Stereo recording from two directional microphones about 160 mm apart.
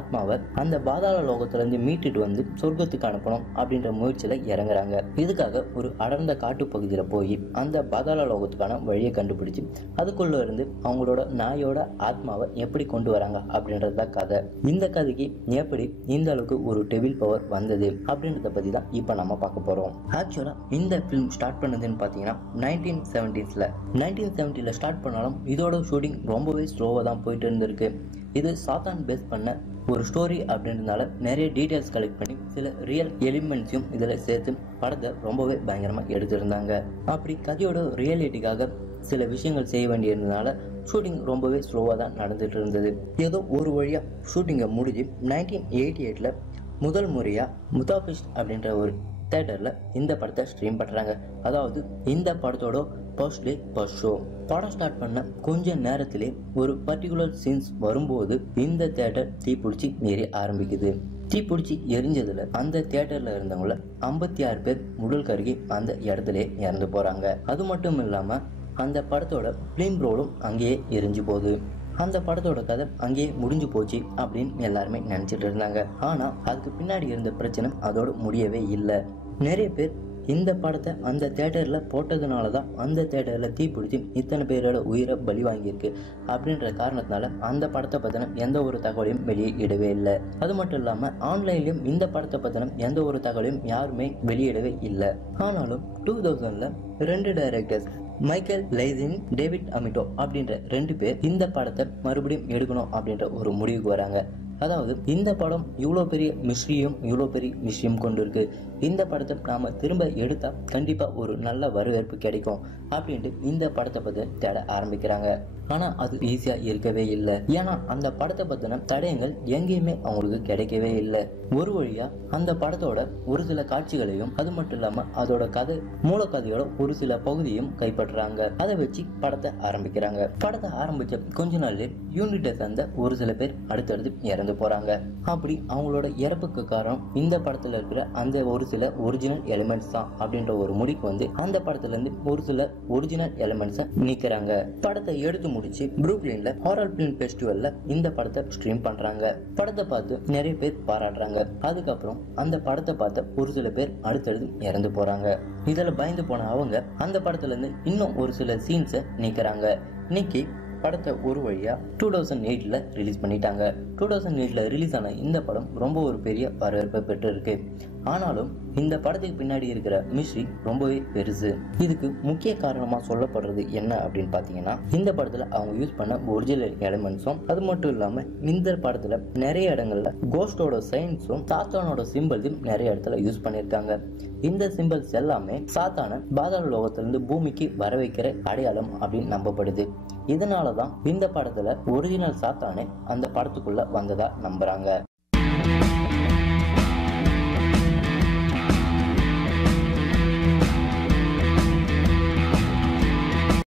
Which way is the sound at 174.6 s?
60° right (ahead or behind).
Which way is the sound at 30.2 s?
45° right (ahead or behind).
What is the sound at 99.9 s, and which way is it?
Speech, 35° right (ahead or behind).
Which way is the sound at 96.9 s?
40° right (ahead or behind).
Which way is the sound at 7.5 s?
35° right (ahead or behind).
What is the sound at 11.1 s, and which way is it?
Speech, 45° right (ahead or behind).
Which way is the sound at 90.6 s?
35° right (ahead or behind).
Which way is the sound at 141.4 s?
30° right (ahead or behind).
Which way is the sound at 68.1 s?
40° right (ahead or behind).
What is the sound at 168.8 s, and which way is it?
Speech, 35° right (ahead or behind).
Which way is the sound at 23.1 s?
45° right (ahead or behind).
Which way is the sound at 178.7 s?
45° right (ahead or behind).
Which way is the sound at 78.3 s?
35° right (ahead or behind).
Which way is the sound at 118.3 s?
30° right (ahead or behind).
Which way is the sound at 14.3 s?
35° right (ahead or behind).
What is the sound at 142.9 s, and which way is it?
Speech, 25° right (ahead or behind).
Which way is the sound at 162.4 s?
35° right (ahead or behind).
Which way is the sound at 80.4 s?
40° right (ahead or behind).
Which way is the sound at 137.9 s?
25° right (ahead or behind).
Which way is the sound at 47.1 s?
45° right (ahead or behind).